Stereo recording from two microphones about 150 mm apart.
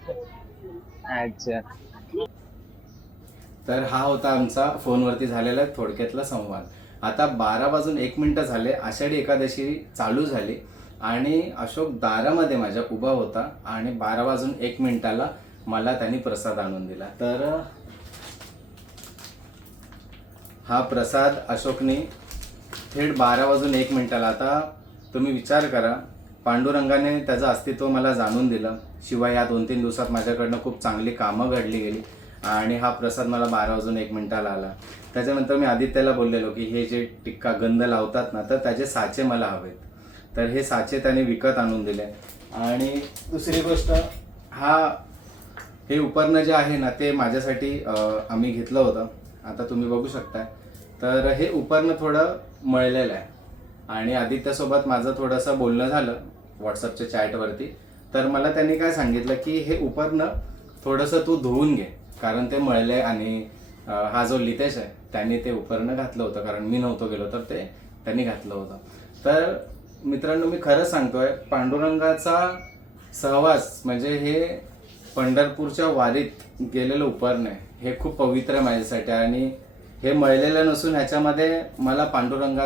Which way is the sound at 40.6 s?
15° right (ahead or behind).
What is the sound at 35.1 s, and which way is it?
A man's voice, 15° right (ahead or behind).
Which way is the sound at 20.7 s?
20° right (ahead or behind).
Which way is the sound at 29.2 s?
20° right (ahead or behind).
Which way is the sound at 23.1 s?
20° right (ahead or behind).